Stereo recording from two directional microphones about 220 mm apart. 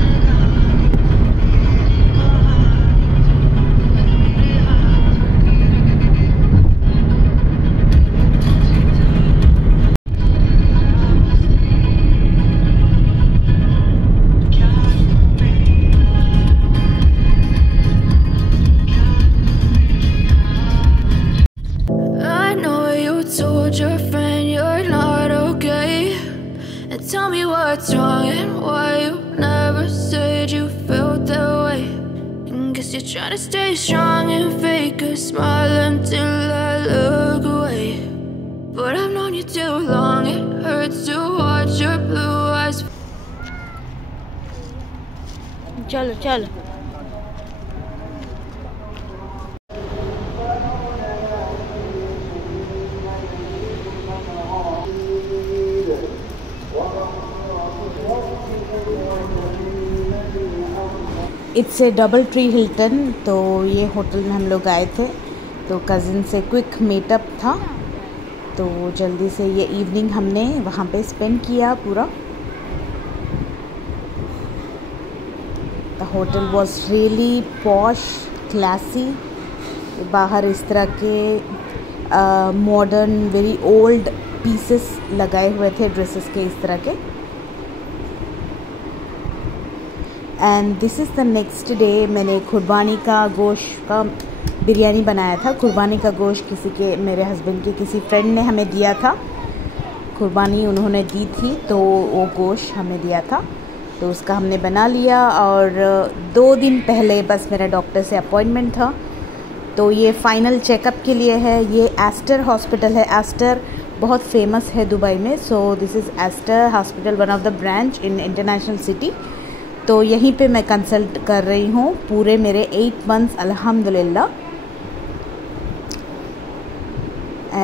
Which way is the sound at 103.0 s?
10° left (ahead or behind).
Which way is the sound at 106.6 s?
10° left (ahead or behind).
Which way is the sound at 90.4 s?
15° left (ahead or behind).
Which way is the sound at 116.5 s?
10° left (ahead or behind).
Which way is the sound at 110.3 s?
10° left (ahead or behind).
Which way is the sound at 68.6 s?
15° left (ahead or behind).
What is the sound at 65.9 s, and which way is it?
A woman's voice, 15° left (ahead or behind).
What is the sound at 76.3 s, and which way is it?
A woman's voice, 15° left (ahead or behind).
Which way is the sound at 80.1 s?
15° left (ahead or behind).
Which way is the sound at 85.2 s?
15° left (ahead or behind).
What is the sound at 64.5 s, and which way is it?
A woman's voice, 15° left (ahead or behind).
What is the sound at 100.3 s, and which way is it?
A woman's voice, 10° left (ahead or behind).